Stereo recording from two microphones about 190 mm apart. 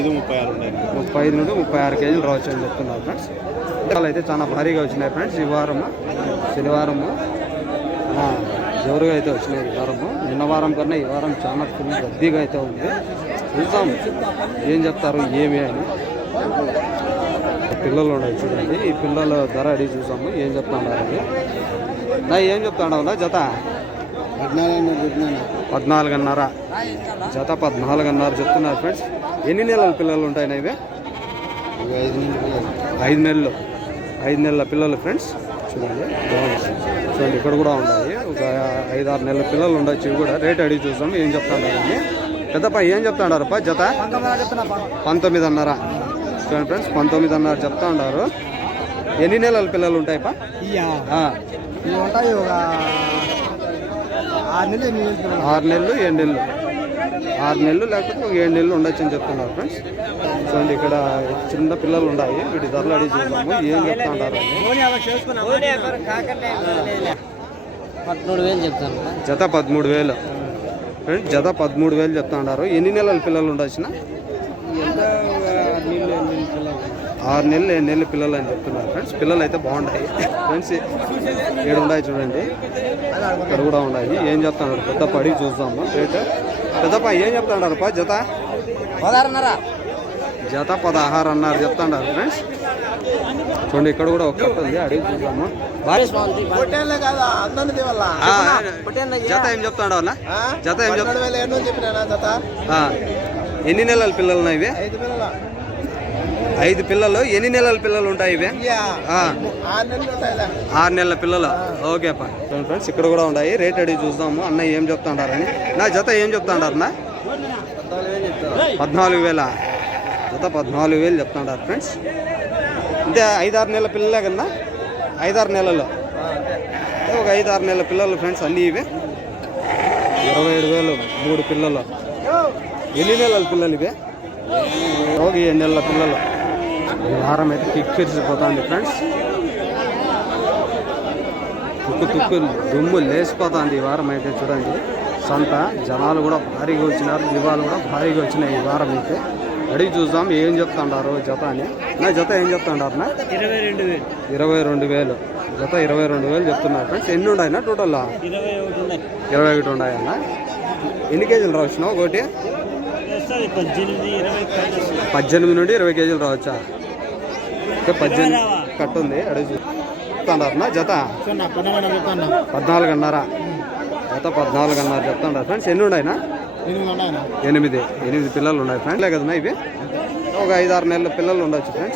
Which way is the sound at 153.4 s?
55° left (ahead or behind).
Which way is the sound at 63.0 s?
60° left (ahead or behind).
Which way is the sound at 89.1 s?
20° left (ahead or behind).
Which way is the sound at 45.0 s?
5° left (ahead or behind).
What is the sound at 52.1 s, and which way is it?
Speech, 20° right (ahead or behind).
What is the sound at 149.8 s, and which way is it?
Speech, 5° left (ahead or behind).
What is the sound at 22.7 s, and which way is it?
Speech, 5° left (ahead or behind).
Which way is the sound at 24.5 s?
45° left (ahead or behind).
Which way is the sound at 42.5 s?
10° left (ahead or behind).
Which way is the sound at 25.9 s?
5° left (ahead or behind).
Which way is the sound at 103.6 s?
Centre (ahead or behind).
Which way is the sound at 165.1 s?
10° left (ahead or behind).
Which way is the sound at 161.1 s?
15° left (ahead or behind).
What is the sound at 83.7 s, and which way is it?
A man's voice, 5° left (ahead or behind).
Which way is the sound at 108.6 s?
5° left (ahead or behind).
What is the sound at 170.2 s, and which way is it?
A man's voice, centre (ahead or behind).